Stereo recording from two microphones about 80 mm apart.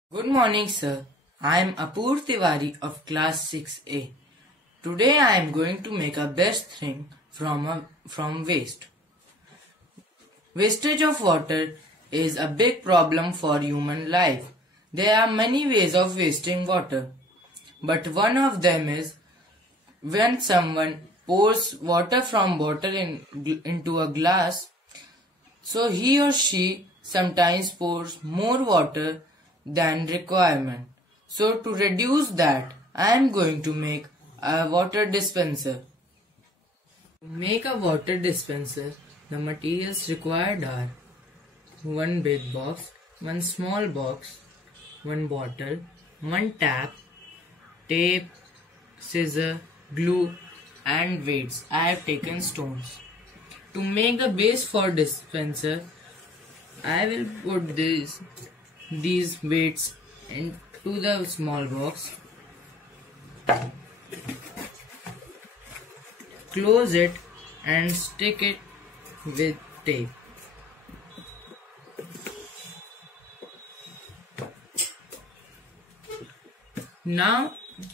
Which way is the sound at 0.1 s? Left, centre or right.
Right.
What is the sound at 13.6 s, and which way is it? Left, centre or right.
Speech, right.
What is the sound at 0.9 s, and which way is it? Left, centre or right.
Speech, right.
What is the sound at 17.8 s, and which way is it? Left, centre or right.
Speech, right.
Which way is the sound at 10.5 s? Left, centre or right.
Right.